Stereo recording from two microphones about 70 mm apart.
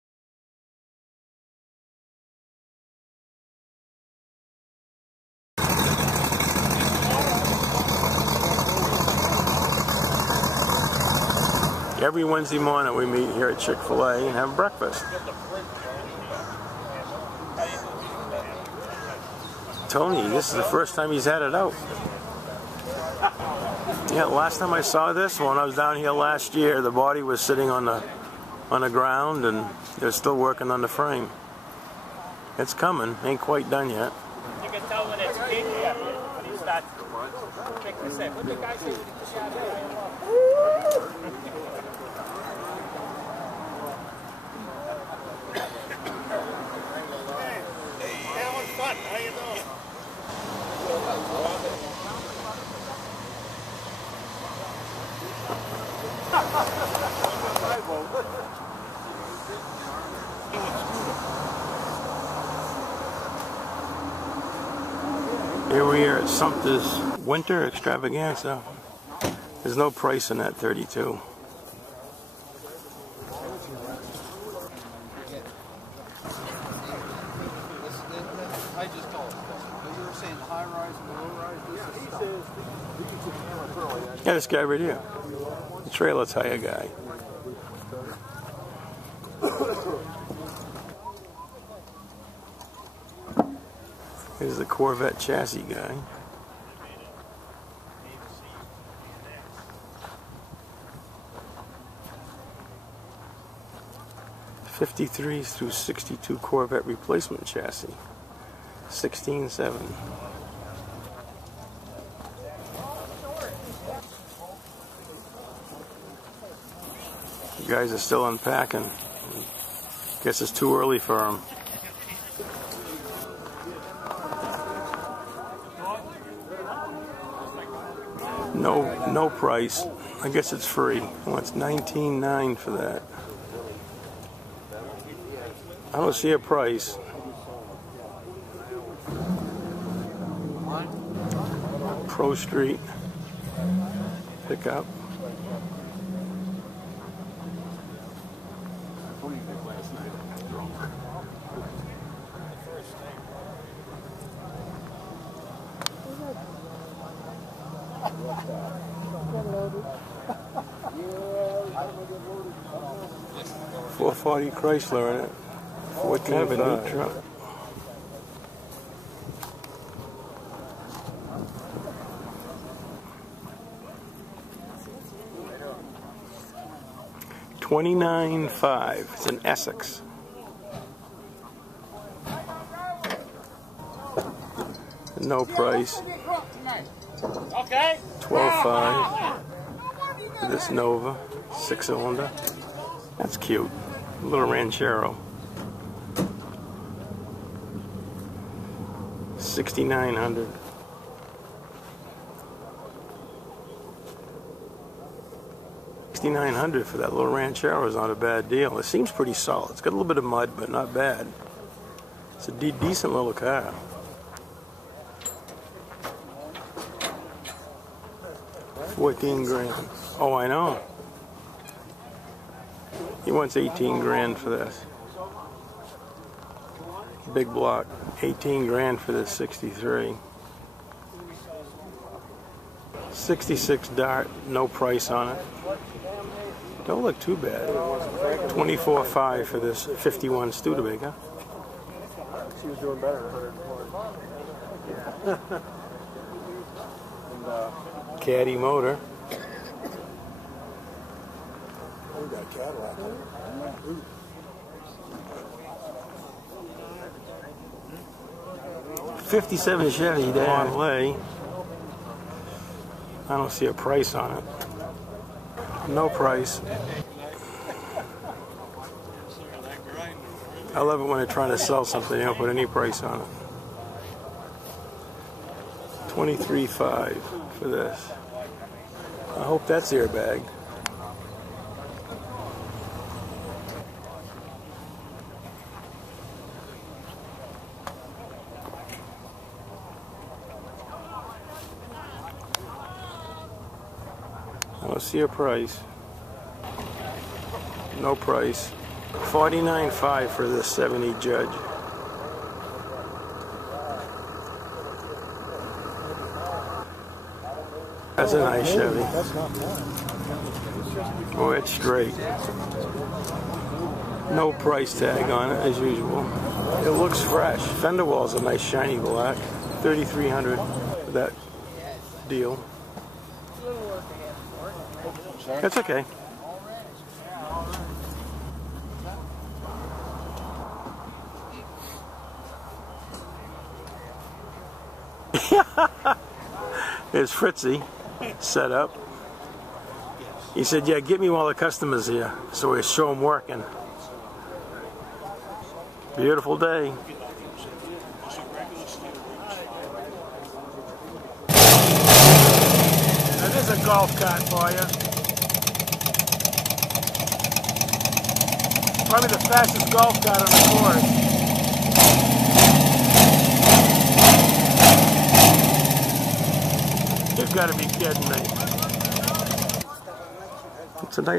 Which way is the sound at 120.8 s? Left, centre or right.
Right.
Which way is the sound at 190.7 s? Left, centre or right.
Centre.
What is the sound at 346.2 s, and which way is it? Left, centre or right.
Speech, right.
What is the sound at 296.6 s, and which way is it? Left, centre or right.
Vehicle, centre.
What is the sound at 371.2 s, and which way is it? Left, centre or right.
Speech, right.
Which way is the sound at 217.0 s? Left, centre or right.
Right.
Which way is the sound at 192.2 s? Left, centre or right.
Left.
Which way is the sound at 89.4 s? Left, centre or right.
Left.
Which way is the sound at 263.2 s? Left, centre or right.
Centre.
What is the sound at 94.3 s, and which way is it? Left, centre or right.
Speech, centre.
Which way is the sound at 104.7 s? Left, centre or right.
Centre.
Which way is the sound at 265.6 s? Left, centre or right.
Centre.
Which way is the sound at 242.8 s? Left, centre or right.
Right.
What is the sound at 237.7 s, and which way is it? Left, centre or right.
Speech, right.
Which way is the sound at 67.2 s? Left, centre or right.
Right.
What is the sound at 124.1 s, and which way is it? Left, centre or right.
Run, centre.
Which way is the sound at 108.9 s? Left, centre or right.
Centre.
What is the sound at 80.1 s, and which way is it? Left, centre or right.
Vehicle, centre.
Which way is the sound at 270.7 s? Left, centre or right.
Centre.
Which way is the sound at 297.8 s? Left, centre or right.
Centre.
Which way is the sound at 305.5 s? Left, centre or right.
Right.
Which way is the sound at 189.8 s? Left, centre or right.
Left.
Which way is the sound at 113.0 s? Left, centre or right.
Centre.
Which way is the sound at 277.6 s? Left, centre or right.
Centre.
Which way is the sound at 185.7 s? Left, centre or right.
Centre.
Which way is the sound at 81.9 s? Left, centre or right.
Right.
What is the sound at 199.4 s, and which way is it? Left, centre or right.
Speech, centre.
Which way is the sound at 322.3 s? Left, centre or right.
Centre.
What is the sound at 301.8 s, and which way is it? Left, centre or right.
Vehicle, right.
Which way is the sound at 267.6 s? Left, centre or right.
Centre.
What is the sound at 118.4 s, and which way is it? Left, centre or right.
Speech, right.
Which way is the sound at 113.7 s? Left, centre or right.
Centre.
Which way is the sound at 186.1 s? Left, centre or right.
Left.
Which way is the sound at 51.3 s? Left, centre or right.
Centre.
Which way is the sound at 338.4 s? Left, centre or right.
Centre.